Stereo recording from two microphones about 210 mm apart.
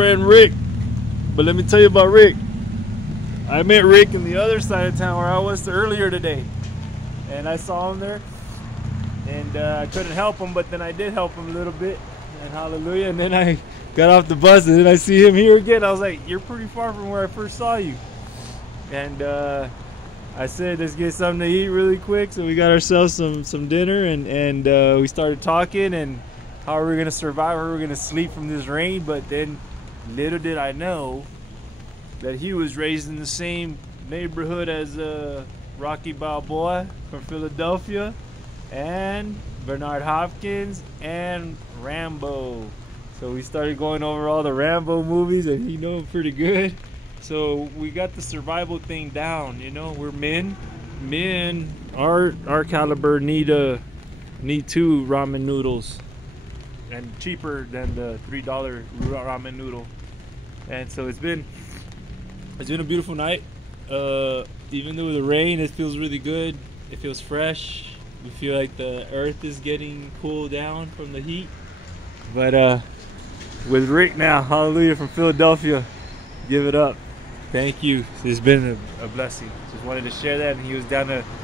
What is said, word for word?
friend Rick, but let me tell you about Rick. I met Rick in the other side of town where I was earlier today, and I saw him there, and uh, I couldn't help him, but then I did help him a little bit, and hallelujah. And then I got off the bus, and then I see him here again. I was like, you're pretty far from where I first saw you. And uh, I said, let's get something to eat really quick. So we got ourselves some some dinner, and and uh, we started talking and how we were gonna survive, how we were gonna sleep from this rain. But then little did I know that he was raised in the same neighborhood as uh, Rocky Balboa from Philadelphia, and Bernard Hopkins, and Rambo. So we started going over all the Rambo movies, and he knows pretty good. So we got the survival thing down. You know, we're men. Men, our our caliber need a need two ramen noodles, and cheaper than the three dollar ramen noodle. And so it's been it's been a beautiful night. Uh, even though the rain, it feels really good. It feels fresh. We feel like the earth is getting cooled down from the heat. But uh, with Rick now, hallelujah, from Philadelphia, give it up. Thank you. It's been a, a blessing. Just wanted to share that, and he was down to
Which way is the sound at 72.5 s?
25° right (ahead or behind).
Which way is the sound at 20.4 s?
10° right (ahead or behind).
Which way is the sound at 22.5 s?
60° left (ahead or behind).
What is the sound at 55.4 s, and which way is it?
Speech, 25° right (ahead or behind).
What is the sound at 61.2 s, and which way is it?
Speech, 15° right (ahead or behind).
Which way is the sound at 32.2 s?
15° right (ahead or behind).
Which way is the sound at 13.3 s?
55° left (ahead or behind).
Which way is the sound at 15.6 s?
10° left (ahead or behind).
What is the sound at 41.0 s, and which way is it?
Speech, centre (ahead or behind).